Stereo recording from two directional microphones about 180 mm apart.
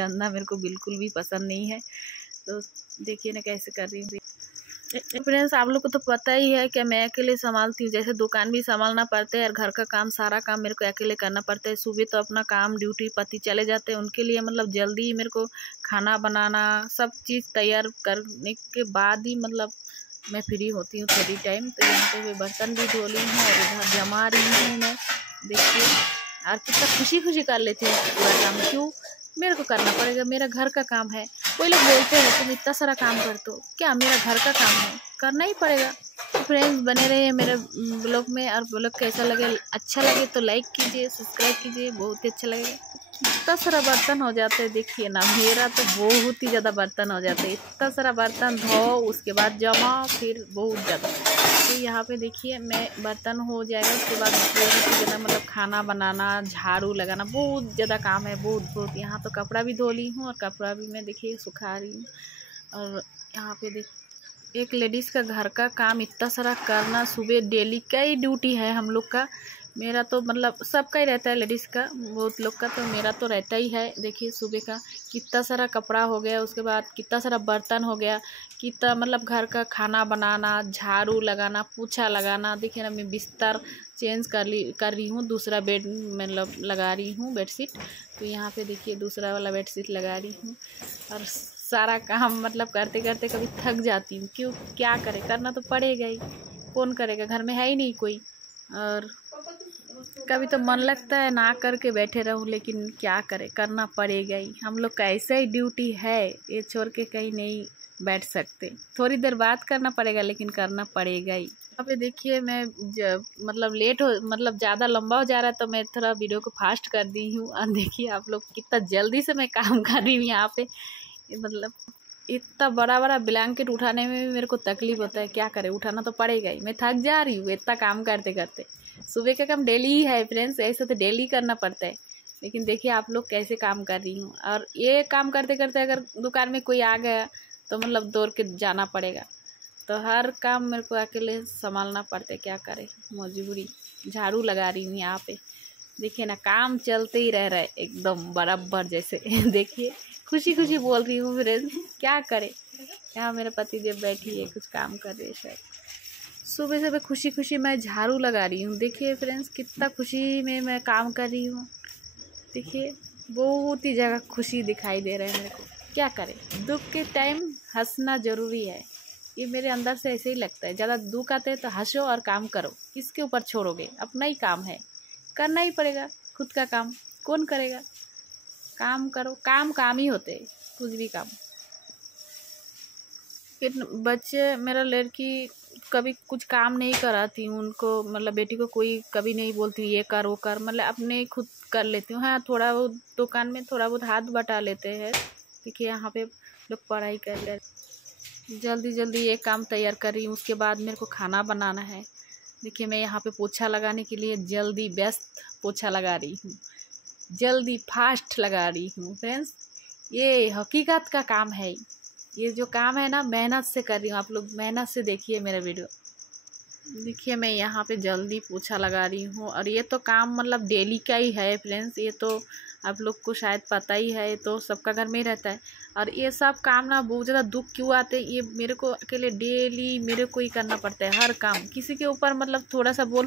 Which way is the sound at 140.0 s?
20° right (ahead or behind).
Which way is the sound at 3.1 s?
20° right (ahead or behind).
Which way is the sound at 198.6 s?
20° right (ahead or behind).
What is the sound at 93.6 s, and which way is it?
A woman's voice, 20° right (ahead or behind).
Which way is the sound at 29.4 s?
20° right (ahead or behind).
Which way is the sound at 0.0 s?
20° right (ahead or behind).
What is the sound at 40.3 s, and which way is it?
Speech, 30° right (ahead or behind).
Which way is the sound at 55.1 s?
15° right (ahead or behind).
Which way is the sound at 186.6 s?
20° right (ahead or behind).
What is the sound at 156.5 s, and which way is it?
Speech, 15° right (ahead or behind).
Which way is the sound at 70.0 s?
15° right (ahead or behind).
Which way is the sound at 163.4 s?
15° right (ahead or behind).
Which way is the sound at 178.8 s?
20° right (ahead or behind).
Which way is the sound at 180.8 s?
20° right (ahead or behind).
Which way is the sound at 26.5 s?
15° right (ahead or behind).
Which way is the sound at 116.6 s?
25° right (ahead or behind).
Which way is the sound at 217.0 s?
15° right (ahead or behind).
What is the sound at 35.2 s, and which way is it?
Speech, 25° right (ahead or behind).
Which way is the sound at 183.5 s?
20° right (ahead or behind).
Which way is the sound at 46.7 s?
15° right (ahead or behind).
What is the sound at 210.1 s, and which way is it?
Speech, 20° right (ahead or behind).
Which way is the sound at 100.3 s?
15° right (ahead or behind).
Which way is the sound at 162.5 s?
15° right (ahead or behind).